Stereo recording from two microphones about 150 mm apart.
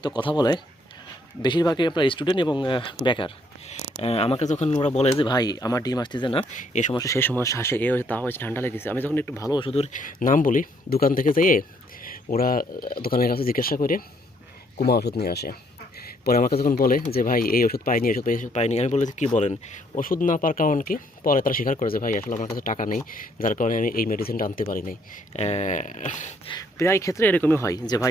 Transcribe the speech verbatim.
তো কথা বলে বেশিরভাগই আপনার স্টুডেন্ট এবং বেকার। আমাকে যখন ওরা বলে যে ভাই আমার ডিম আসতেছে না, এই সমস্যা সেই সমস্যা আসে, এ হয়েছে তা হয়েছে, ঠান্ডা লেগেছে, আমি যখন একটু ভালো ওষুধের নাম বলি, দোকান থেকে যেয়ে ওরা দোকানের কাছে জিজ্ঞাসা করে কুমা ওষুধ নিয়ে আসে। পরে আমাকে যখন বলে যে ভাই এই ওষুধ পাইনি, ওষুধ পাই ওষুধ পাইনি, আমি বলি যে কী বলেন, ওষুধ না পাওয়ার কারণ কি? পরে তারা স্বীকার করে যে ভাই আসলে আমার কাছে টাকা নেই, যার কারণে আমি এই মেডিসিনটা আনতে পারি নাই। প্রায় ক্ষেত্রে এরকমই হয় যে ভাই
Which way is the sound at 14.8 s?
90° left.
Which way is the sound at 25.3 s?
45° left (ahead or behind).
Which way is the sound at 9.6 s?
40° left (ahead or behind).